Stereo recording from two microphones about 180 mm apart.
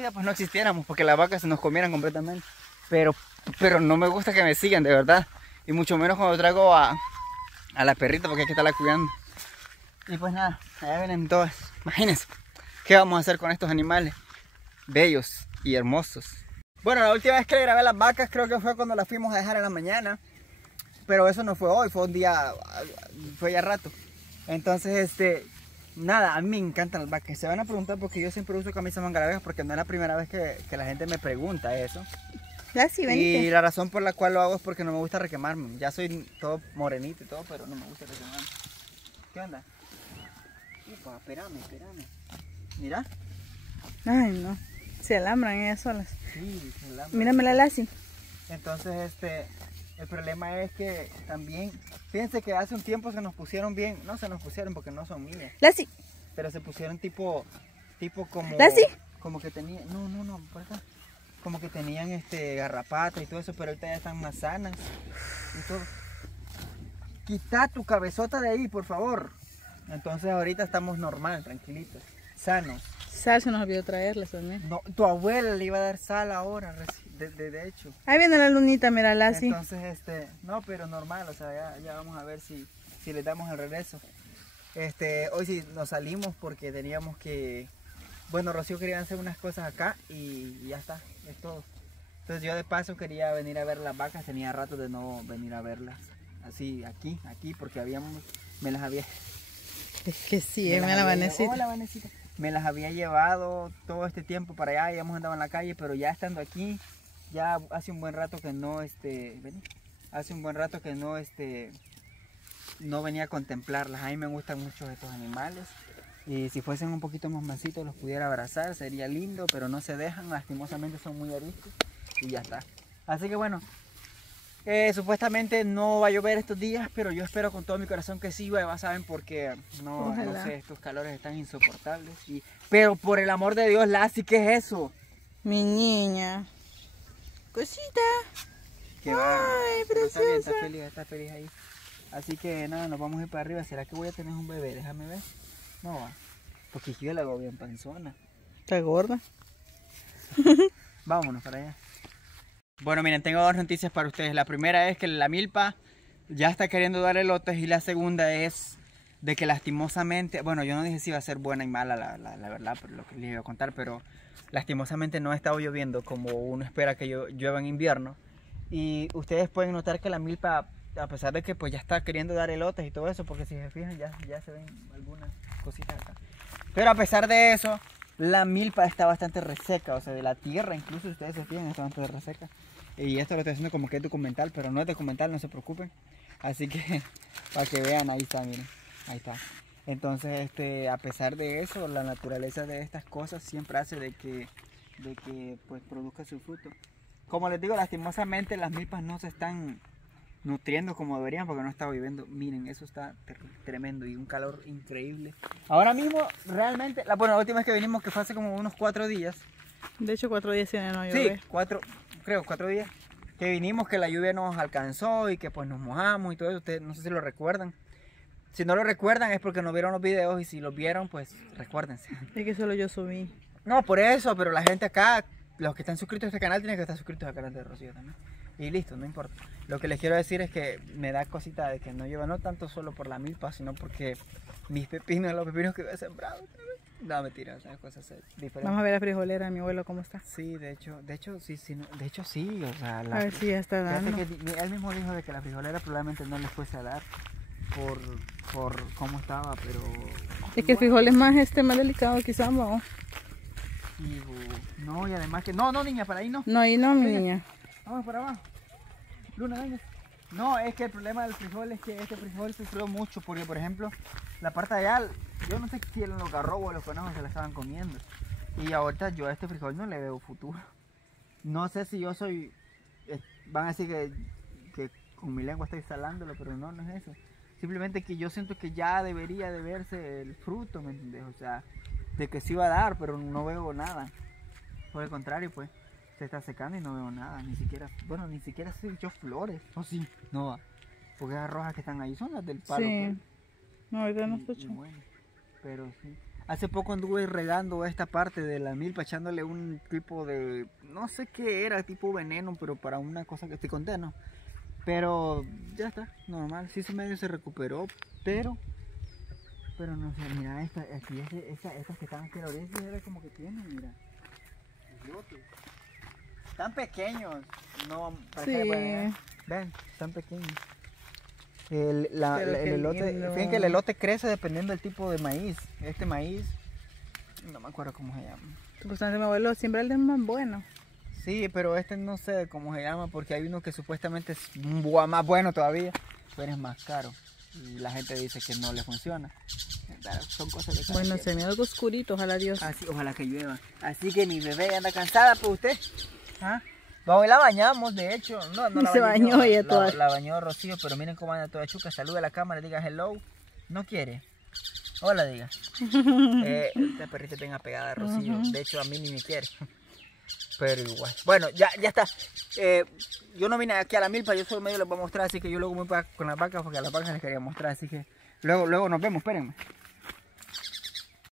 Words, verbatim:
Pues no existiéramos porque las vacas se nos comieran completamente. Pero, pero no me gusta que me sigan, de verdad. Y mucho menos cuando traigo a, a la perrita porque hay que estarla cuidando. Y pues nada, allá vienen todas. Imagínense, ¿qué vamos a hacer con estos animales bellos y hermosos? Bueno, la última vez que le grabé las vacas creo que fue cuando las fuimos a dejar en la mañana. Pero eso no fue hoy, fue un día, fue ya rato. Entonces, este, nada, a mí me encantan las vacas. Se van a preguntar porque yo siempre uso camisas manga largas porque no es la primera vez que, que la gente me pregunta eso. Ya, sí, y la razón por la cual lo hago es porque no me gusta requemarme. Ya soy todo morenito y todo, pero no me gusta requemarme. ¿Qué onda? Upa, espérame, espérame. Mira. Ay, no. Se alambran ellas solas. Sí, se alambran. Mírame la Lassie. Entonces, este, el problema es que también, fíjense que hace un tiempo se nos pusieron bien, no se nos pusieron porque no son mías. Lassie. Pero se pusieron tipo, tipo como. Lassie. Como que tenían, no, no, no, por acá. Como que tenían este garrapata y todo eso, pero ahorita ya están más sanas y todo. Quita tu cabezota de ahí, por favor. Entonces ahorita estamos normal, tranquilitos, sanos. Sal se nos olvidó traerles también. No, tu abuela le iba a dar sal ahora, de, de, de hecho. Ahí viene la lunita, mírala así. Entonces, este, no, pero normal, o sea, ya, ya vamos a ver si, si les damos el regreso. Este, hoy sí nos salimos porque teníamos que... Bueno, Rocío quería hacer unas cosas acá y, y ya está, es todo. Entonces yo de paso quería venir a ver las vacas, tenía rato de no venir a verlas. Así, aquí, aquí, porque habíamos, me las había... Es que sí, me, me la Vanesita. Hola, Vanesita. Me las había llevado todo este tiempo para allá, ya hemos andado en la calle, pero ya estando aquí, ya hace un buen rato que no, este, vení, hace un buen rato que no, este, no venía a contemplarlas. A mí me gustan mucho estos animales. Y si fuesen un poquito más mansitos los pudiera abrazar, sería lindo, pero no se dejan, lastimosamente son muy ariscos y ya está. Así que bueno, eh, supuestamente no va a llover estos días, pero yo espero con todo mi corazón que sí llueva, ¿saben? Porque no, no sé, estos calores están insoportables. Y, pero por el amor de Dios, Lassie, ¿qué es eso? Mi niña. Cosita. Qué va. Ay, preciosa. Está bien, está feliz, está feliz ahí. Así que nada, nos vamos a ir para arriba. ¿Será que voy a tener un bebé? Déjame ver. No va, porque yo la hago bien panzona. ¿Está gorda? Vámonos para allá. Bueno, miren, tengo dos noticias para ustedes. La primera es que la milpa ya está queriendo dar elotes y la segunda es de que lastimosamente, bueno, yo no dije si iba a ser buena y mala la, la, la verdad, pero lo que les iba a contar, pero lastimosamente no ha estado lloviendo como uno espera que llueva en invierno. Y ustedes pueden notar que la milpa, a pesar de que pues ya está queriendo dar elotes y todo eso, porque si se fijan ya, ya se ven algunas cositas acá, pero a pesar de eso la milpa está bastante reseca, o sea de la tierra incluso, si ustedes se fijan, está bastante reseca. Y esto lo estoy haciendo como que es documental, pero no es documental, no se preocupen. Así que para que vean, ahí está, miren, ahí está. Entonces este, a pesar de eso, la naturaleza de estas cosas siempre hace de que, de que pues produzca su fruto. Como les digo, lastimosamente las milpas no se están nutriendo como deberían porque no está lloviendo. Miren, eso está tremendo y un calor increíble. Ahora mismo, realmente, la, bueno, la última vez que vinimos, que fue hace como unos cuatro días. De hecho, cuatro días tiene no llover. Sí, cuatro, creo, cuatro días. Que vinimos, que la lluvia nos alcanzó y que pues nos mojamos y todo eso. Ustedes no sé si lo recuerdan. Si no lo recuerdan es porque no vieron los videos y si los vieron, pues recuérdense. Es que solo yo subí. No, por eso, pero la gente acá, los que están suscritos a este canal, tienen que estar suscritos al canal de Rocío también. Y listo, no importa. Lo que les quiero decir es que me da cosita de que no lleva, no tanto solo por la milpa, sino porque mis pepinos, los pepinos que he sembrado. No, mentira, o sea, cosas diferentes. Vamos a ver la frijolera de mi abuelo cómo está. Sí, de hecho, de hecho, sí, sí, no, de hecho sí, o sea, la, a ver si ya está dando. Que él mismo dijo de que la frijolera probablemente no les fuese a dar por, por cómo estaba, pero... Es que bueno, el frijol es más, este, más delicado quizás, ¿no? Y, no, y además que... No, no, niña, para ahí no. No, ahí no, mi niña. Vamos para abajo. Luna, venga. No, es que el problema del frijol es que este frijol sufrió mucho porque, por ejemplo, la parte de allá, yo no sé si los garrobos o los conejos se la estaban comiendo. Y ahorita yo a este frijol no le veo futuro. No sé si yo soy... Eh, van a decir que, que con mi lengua estoy salándolo, pero no, no es eso. Simplemente que yo siento que ya debería de verse el fruto, ¿me entiendes? O sea, de que sí va a dar, pero no veo nada. Por el contrario, pues, se está secando y no veo nada, ni siquiera, bueno, ni siquiera se echó flores, o sí, no va, porque las rojas que están ahí son las del palo. Sí, pues. No, ahorita no está hecho. Bueno, pero sí, hace poco anduve regando esta parte de la milpa, echándole un tipo de, no sé qué era, tipo veneno, pero para una cosa que te conté, ¿no? Pero ya está, normal, sí se medio se recuperó, pero, pero no sé, mira, esta, aquí, esta, estas que están aquí a la orilla, era como que tienen, mira, están pequeños, no, sí. Ven, ven, están pequeños. El, la, la, el elote, fíjense que el elote crece dependiendo del tipo de maíz. Este maíz, no me acuerdo cómo se llama. Supuestamente mi abuelo siembra el de más bueno. Sí, pero este no sé cómo se llama porque hay uno que supuestamente es más bueno todavía, pero es más caro. Y la gente dice que no le funciona. Claro, son cosas de bueno, se me algo oscurito, ojalá Dios. Así, ojalá que llueva. Así que mi bebé anda cansada, pues usted. ¿Ah? Vamos, la bañamos, de hecho. No, no la se bañó, bañó ella toda. La, la bañó Rocío, pero miren cómo anda toda chuca. Saluda a la cámara, diga hello. No quiere. Hola, diga. eh, esta perrita es bien apegada a Rocío. Uh-huh. De hecho, a mí ni me quiere. Pero igual. Bueno, ya, ya está. Eh, yo no vine aquí a la milpa, yo solo medio les voy a mostrar, así que yo luego me voy con las vacas porque a las vacas les quería mostrar, así que luego, luego nos vemos, espérenme.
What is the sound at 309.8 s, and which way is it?
Speech, 15° right (ahead or behind).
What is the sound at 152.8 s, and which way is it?
Speech, 5° right (ahead or behind).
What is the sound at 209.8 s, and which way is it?
Speech, 15° left (ahead or behind).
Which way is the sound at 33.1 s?
Centre (ahead or behind).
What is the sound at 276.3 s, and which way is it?
Speech, centre (ahead or behind).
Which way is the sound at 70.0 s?
10° right (ahead or behind).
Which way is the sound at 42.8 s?
Centre (ahead or behind).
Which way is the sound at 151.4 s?
5° right (ahead or behind).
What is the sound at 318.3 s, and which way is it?
A man's voice, 15° left (ahead or behind).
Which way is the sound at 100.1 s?
25° left (ahead or behind).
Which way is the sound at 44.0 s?
15° left (ahead or behind).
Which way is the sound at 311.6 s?
15° left (ahead or behind).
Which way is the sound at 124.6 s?
Centre (ahead or behind).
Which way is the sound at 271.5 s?
15° left (ahead or behind).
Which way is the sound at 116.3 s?
10° left (ahead or behind).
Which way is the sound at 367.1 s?
10° left (ahead or behind).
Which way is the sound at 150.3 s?
15° left (ahead or behind).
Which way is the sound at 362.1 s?
45° right (ahead or behind).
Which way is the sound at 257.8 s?
5° right (ahead or behind).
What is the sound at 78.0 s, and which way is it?
Speech, 15° left (ahead or behind).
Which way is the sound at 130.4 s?
Centre (ahead or behind).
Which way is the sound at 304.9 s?
10° right (ahead or behind).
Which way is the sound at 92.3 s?
5° right (ahead or behind).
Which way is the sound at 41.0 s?
5° right (ahead or behind).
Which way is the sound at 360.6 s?
5° right (ahead or behind).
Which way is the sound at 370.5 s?
Centre (ahead or behind).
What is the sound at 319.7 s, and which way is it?
Speech, centre (ahead or behind).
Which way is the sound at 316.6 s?
Centre (ahead or behind).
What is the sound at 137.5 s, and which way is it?
Speech, 15° left (ahead or behind).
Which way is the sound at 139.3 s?
15° left (ahead or behind).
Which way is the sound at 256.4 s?
20° left (ahead or behind).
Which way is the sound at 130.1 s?
20° left (ahead or behind).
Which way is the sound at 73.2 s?
20° left (ahead or behind).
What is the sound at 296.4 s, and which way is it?
Speech, 5° left (ahead or behind).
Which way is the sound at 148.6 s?
20° left (ahead or behind).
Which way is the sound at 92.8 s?
5° right (ahead or behind).